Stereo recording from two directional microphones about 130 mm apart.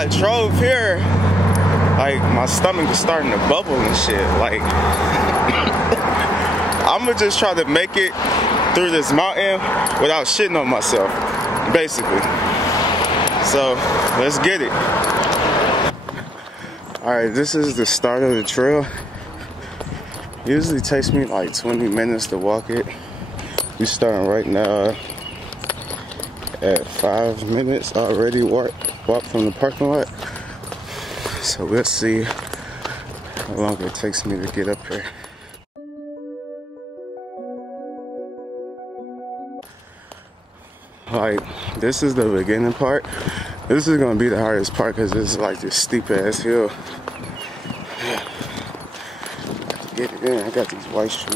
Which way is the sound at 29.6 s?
10° right (ahead or behind).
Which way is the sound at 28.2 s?
30° right (ahead or behind).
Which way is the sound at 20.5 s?
Centre (ahead or behind).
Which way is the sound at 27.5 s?
45° right (ahead or behind).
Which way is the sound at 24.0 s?
15° right (ahead or behind).